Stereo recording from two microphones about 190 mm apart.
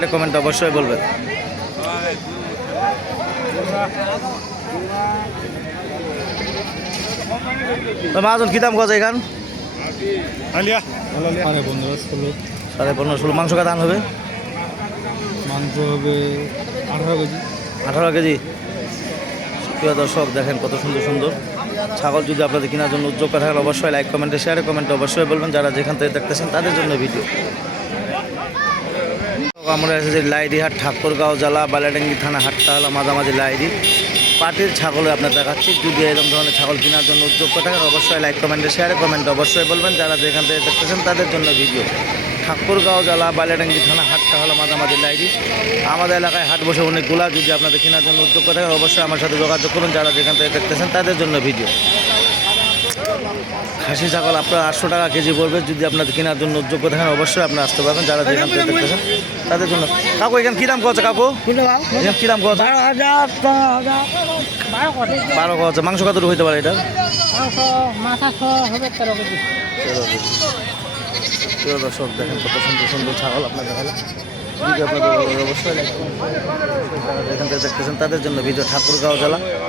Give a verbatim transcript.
Comment অবশ্যই বলবেন। মাজন কি দাম কত এখান? সাড়ে পনেরো ষোলো। মাংস কা দাম হবে? মাংস হবে আঠারো কেজি। আঠারো কেজি। প্রিয় দর্শক দেখেন কত সুন্দর সুন্দর ছাগল। যদি আপনাদের কেনার জন্য উদ্যোগ থাকেন অবশ্যই লাইক কমেন্টে শেয়ারে কমেন্টে অবশ্যই বলবেন, যারা যেখান থেকে দেখতেছেন তাদের জন্য ভিডিও। আমরা এসেছি লাইরি হাট, ঠাকুরগাঁও জেলা বালিয়াডাঙ্গি থানা হাটটা হলো মাঝামাঝি লাইরি। পাটির ছাগলে আপনার দেখাচ্ছি। যদি এরকম ধরনের ছাগল কেনার জন্য উদ্যোগ থাকেন অবশ্যই লাইক কমেন্টে শেয়ারে কমেন্টে অবশ্যই বলবেন, যারা যেখান থেকে দেখতেছেন তাদের জন্য ভিডিও। ঠাকুরগাঁও জেলা বালিয়াডাঙ্গি থানা হাটটা হলো মাঝামাঝি লাইরি। আমাদের এলাকায় হাট বসে অনেকগুলা। যদি আপনাদের কেনার জন্য উদ্যোগ থাকেন অবশ্যই আমার সাথে যোগাযোগ করুন, যারা যেখান থেকে দেখতেছেন তাদের জন্য ভিডিও। খাসি ছাগল আপনার আটশো টাকা কেজি পড়বে। যদি আপনাদের কেনার জন্য উদ্যোগ থাকেন অবশ্যই আপনি আসতে পারবেন, যারা যেখান থেকে দেখতেছেন তাদের জন্য। কাকু এখানে কী দাম করছে? কাকু এখানে কী দাম করছে? বারো করছে। মাংস কতটুকু হইতে পারে এটা? দর্শক দেখেন কত সুন্দর সুন্দর ছাগল আপনার দেখালে। যদি আপনাদের অবশ্যই এখান থেকে দেখতেছেন তাদের জন্য ভিডিও। ঠাকুরগাঁও জেলা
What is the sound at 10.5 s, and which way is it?
A man's voice, 30° left (ahead or behind).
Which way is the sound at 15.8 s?
30° right (ahead or behind).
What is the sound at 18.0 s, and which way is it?
A man's voice, 5° right (ahead or behind).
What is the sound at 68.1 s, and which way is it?
Speech, 25° right (ahead or behind).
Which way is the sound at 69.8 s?
35° left (ahead or behind).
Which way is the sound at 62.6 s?
60° left (ahead or behind).